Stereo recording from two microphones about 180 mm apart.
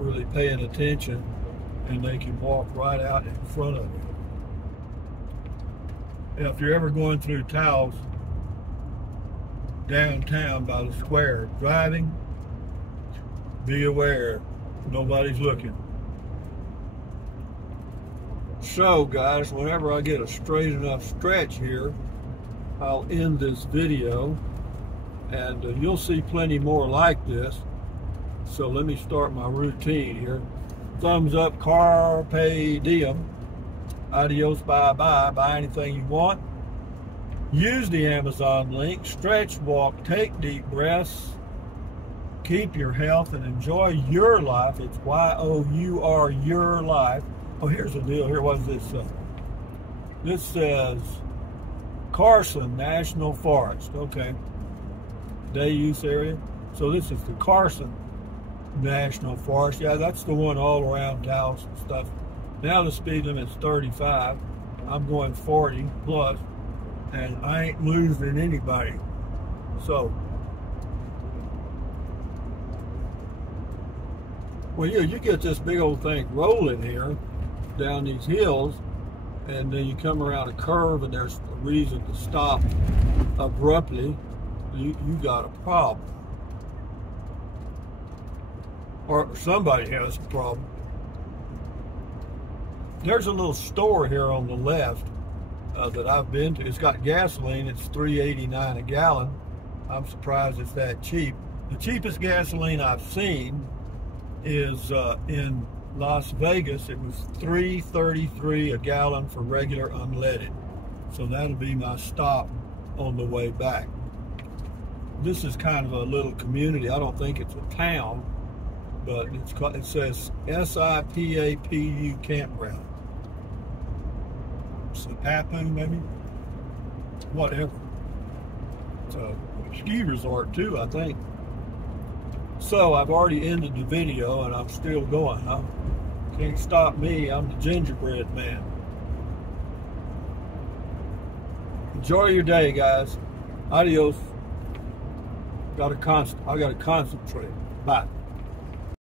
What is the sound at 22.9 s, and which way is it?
Speech, 35° right (ahead or behind).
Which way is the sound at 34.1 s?
35° right (ahead or behind).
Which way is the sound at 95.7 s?
35° right (ahead or behind).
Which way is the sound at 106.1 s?
35° right (ahead or behind).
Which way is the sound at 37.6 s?
35° right (ahead or behind).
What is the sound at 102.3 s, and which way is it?
Speech, 35° right (ahead or behind).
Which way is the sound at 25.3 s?
35° right (ahead or behind).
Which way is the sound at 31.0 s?
40° right (ahead or behind).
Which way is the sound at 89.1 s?
35° right (ahead or behind).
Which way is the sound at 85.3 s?
35° right (ahead or behind).